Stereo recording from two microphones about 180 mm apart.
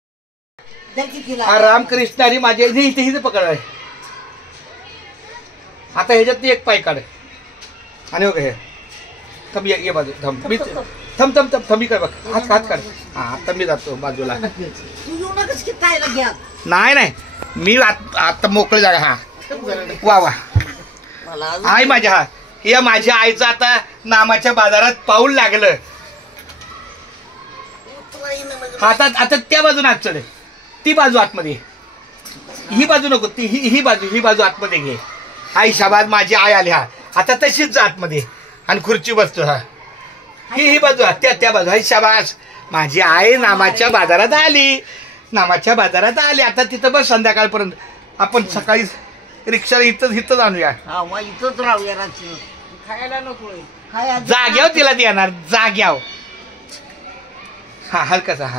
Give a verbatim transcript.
रामकृष्ण आणि माझे इथे इथे पकड आहे. आता ह्याच्यात एक पाय काढ आणि हो हे थंब ये बाजू थंब मी थंब थंब थंब थंबी कर बघ हात हात काढ. हा आता मी जातो बाजूला. नाही नाही मी आता मोकळे जागा. हा वा वा आई माझ्या. हा हे माझ्या आईचं आता नामाच्या बाजारात पाऊल लागलं. आता आता त्या बाजून आत चढे. ती बाजू आतमध्ये. ही बाजू नको ती ही ही बाजू ही बाजू आतमध्ये घे. आई शाबाद माझी आई आली. हा आता तशीच जा आतमध्ये आणि खुर्ची बसतो. हा ही ही बाजू त्या त्या बाजू. आई शाबास माझी आई नामाच्या बाजारात आली. नामाच्या बाजारात आली. आता तिथं बस संध्याकाळपर्यंत. आपण सकाळी रिक्षाला इथंच इथंच आणूया. इथंच राहूया. खायला नको जाग्यावर तिला देणार जाग्यावर. हा हलकासा. हा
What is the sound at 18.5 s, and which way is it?
Speech, 25° left (ahead or behind).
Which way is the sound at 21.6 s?
10° left (ahead or behind).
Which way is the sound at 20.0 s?
5° left (ahead or behind).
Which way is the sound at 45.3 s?
15° right (ahead or behind).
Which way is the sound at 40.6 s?
15° left (ahead or behind).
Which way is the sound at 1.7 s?
15° right (ahead or behind).